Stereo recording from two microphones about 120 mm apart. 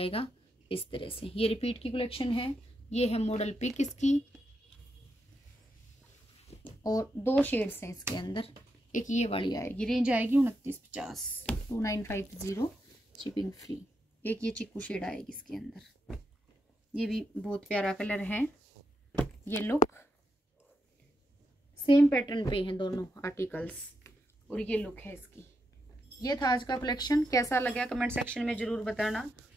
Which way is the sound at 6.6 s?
30° left (ahead or behind).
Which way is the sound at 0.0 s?
50° left (ahead or behind).